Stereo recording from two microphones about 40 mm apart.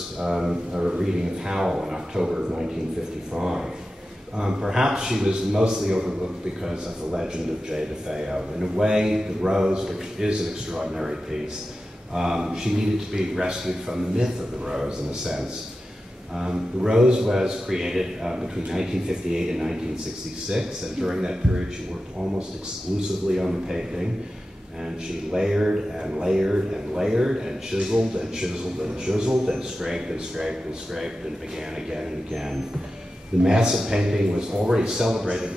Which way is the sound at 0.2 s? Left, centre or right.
Centre.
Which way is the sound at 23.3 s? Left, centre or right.
Centre.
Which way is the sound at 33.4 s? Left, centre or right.
Centre.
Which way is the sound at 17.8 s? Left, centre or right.
Centre.